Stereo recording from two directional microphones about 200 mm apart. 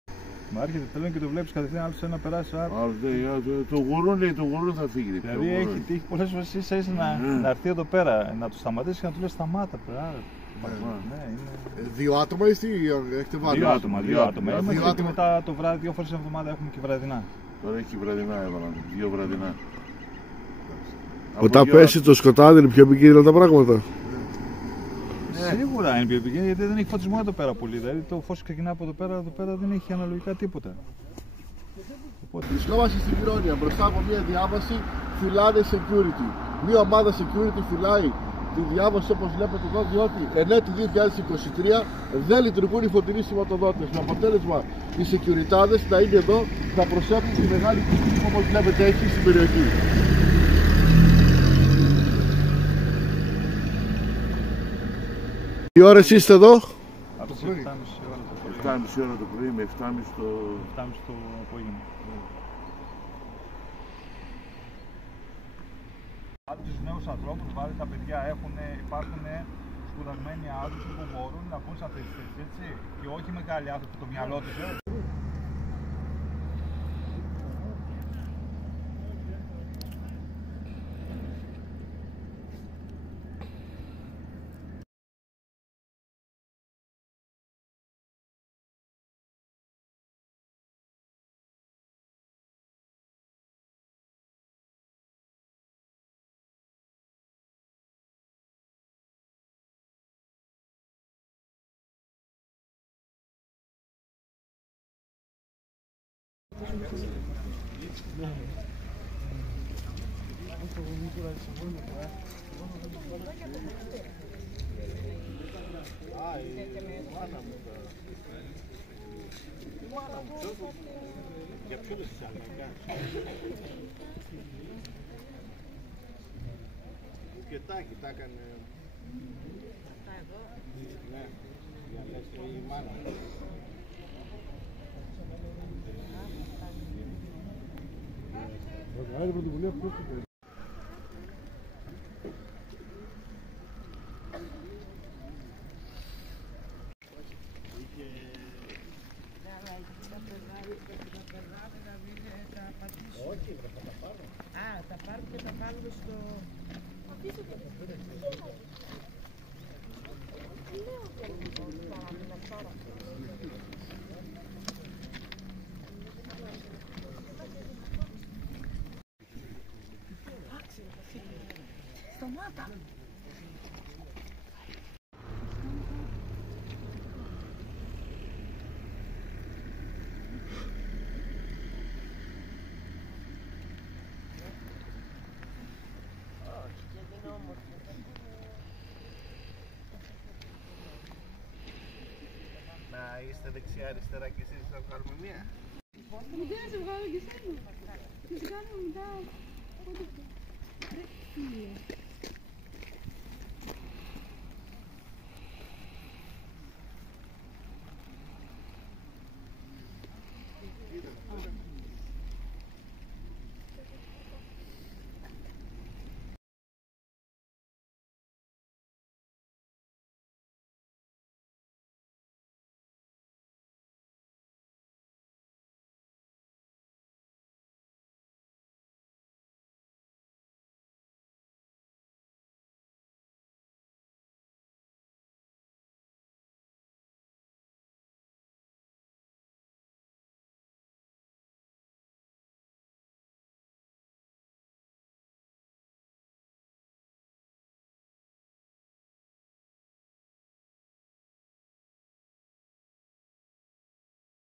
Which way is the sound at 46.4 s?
40° right (ahead or behind).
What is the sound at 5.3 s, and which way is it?
A man's voice, 5° left (ahead or behind).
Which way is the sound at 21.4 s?
5° left (ahead or behind).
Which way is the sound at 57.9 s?
30° left (ahead or behind).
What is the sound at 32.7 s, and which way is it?
Speech, 25° right (ahead or behind).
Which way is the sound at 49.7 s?
90° right.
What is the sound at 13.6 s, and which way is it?
A man's voice, 10° left (ahead or behind).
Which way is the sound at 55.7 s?
5° left (ahead or behind).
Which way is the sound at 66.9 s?
5° right (ahead or behind).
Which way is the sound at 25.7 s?
10° left (ahead or behind).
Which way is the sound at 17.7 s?
20° right (ahead or behind).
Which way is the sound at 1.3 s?
10° right (ahead or behind).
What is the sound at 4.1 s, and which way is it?
Speech, 25° right (ahead or behind).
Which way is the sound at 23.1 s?
10° left (ahead or behind).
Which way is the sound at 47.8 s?
35° right (ahead or behind).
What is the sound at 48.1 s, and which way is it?
Speech, 55° right (ahead or behind).